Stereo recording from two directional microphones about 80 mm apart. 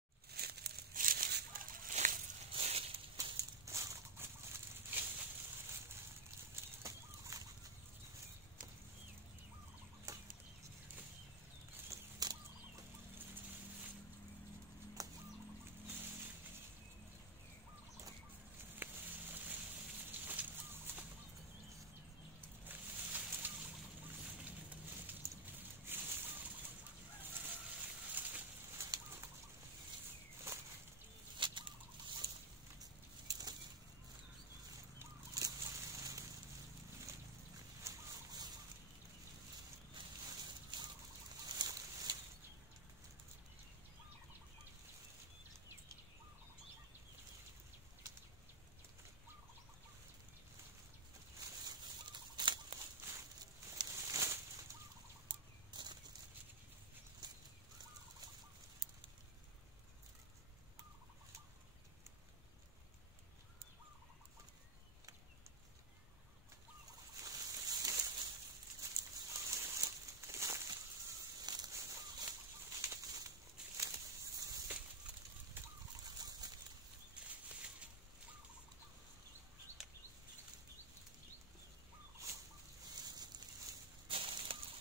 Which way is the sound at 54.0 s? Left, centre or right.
Right.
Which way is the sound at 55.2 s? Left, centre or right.
Right.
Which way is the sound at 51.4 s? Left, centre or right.
Right.